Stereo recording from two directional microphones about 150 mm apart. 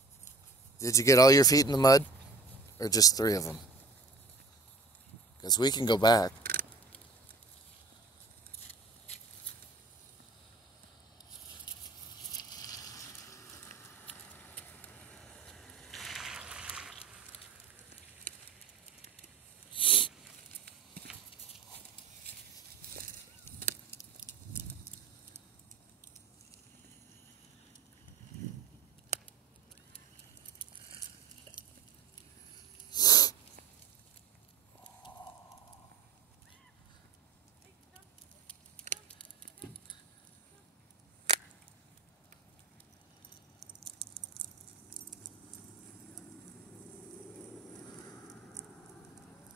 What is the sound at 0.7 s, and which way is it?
Speech, 20° left (ahead or behind).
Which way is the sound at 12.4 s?
25° left (ahead or behind).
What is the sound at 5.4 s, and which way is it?
Speech, 25° left (ahead or behind).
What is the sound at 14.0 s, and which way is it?
Vehicle, 10° left (ahead or behind).